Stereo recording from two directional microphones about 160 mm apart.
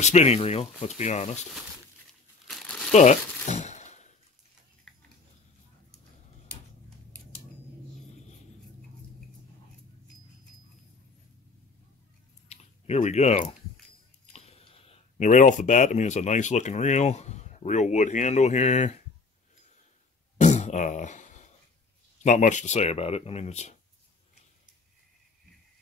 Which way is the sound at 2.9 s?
45° left (ahead or behind).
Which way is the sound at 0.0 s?
45° left (ahead or behind).